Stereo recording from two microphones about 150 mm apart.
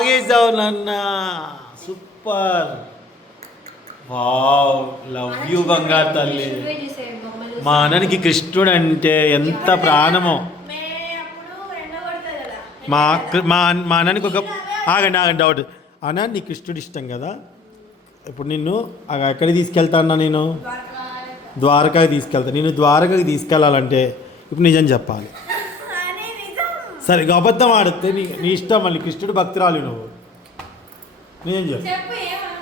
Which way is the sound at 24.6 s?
80° left.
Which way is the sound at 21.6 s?
35° left (ahead or behind).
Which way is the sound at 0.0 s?
5° left (ahead or behind).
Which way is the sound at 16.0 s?
40° left (ahead or behind).